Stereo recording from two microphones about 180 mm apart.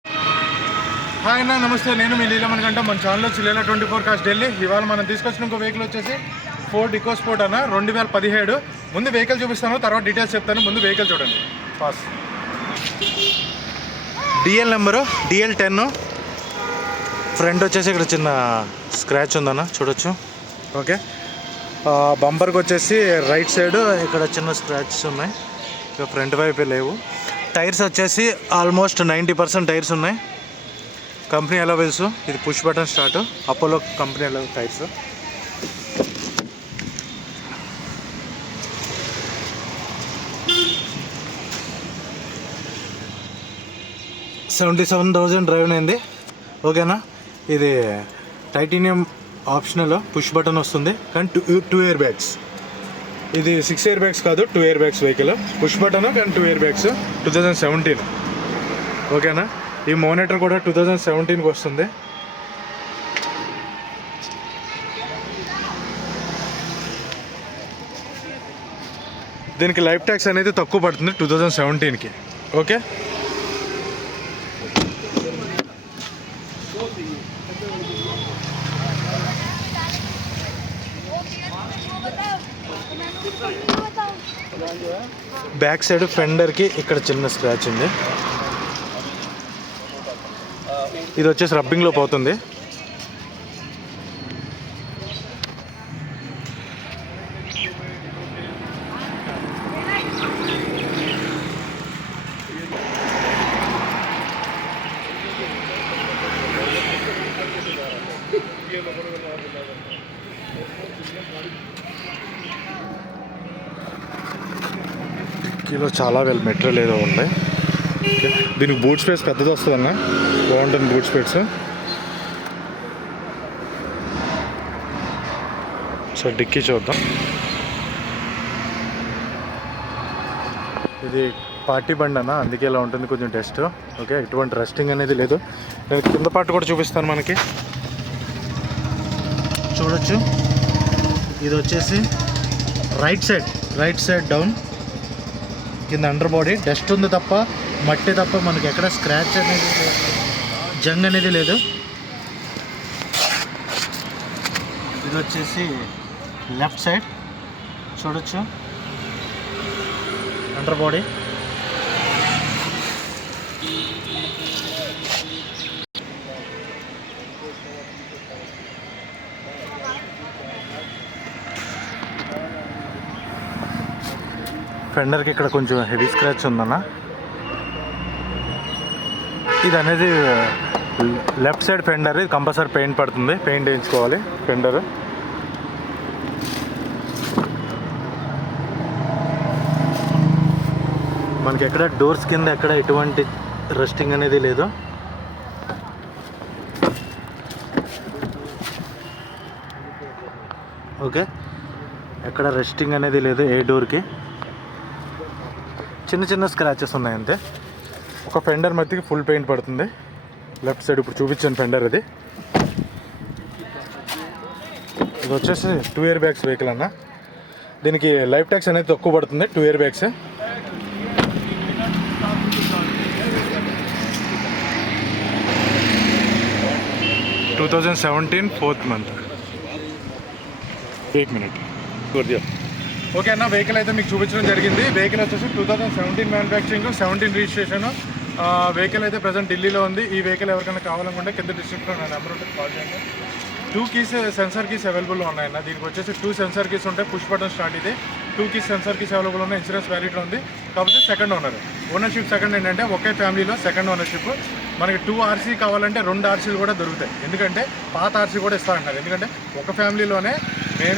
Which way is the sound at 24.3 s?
5° left (ahead or behind).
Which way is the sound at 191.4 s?
25° left (ahead or behind).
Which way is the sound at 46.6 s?
15° right (ahead or behind).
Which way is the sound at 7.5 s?
10° left (ahead or behind).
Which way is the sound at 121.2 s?
60° left (ahead or behind).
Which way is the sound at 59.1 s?
10° right (ahead or behind).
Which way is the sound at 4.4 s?
15° left (ahead or behind).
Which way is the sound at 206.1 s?
25° left (ahead or behind).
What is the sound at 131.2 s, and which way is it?
Speech, 20° left (ahead or behind).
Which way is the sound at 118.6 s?
60° left (ahead or behind).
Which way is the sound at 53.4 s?
30° right (ahead or behind).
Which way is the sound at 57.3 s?
5° right (ahead or behind).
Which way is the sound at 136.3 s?
10° left (ahead or behind).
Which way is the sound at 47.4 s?
15° right (ahead or behind).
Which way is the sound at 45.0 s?
30° right (ahead or behind).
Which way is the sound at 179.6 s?
10° left (ahead or behind).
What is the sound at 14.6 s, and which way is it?
Speech, 5° left (ahead or behind).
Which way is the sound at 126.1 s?
15° left (ahead or behind).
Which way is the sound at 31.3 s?
5° left (ahead or behind).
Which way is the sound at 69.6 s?
15° left (ahead or behind).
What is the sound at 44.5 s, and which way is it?
Speech, 25° right (ahead or behind).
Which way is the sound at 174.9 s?
20° left (ahead or behind).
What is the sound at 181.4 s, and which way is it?
Speech, 15° left (ahead or behind).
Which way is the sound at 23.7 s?
5° left (ahead or behind).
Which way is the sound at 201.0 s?
25° left (ahead or behind).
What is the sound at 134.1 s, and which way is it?
Speech, 25° left (ahead or behind).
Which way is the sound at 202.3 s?
25° left (ahead or behind).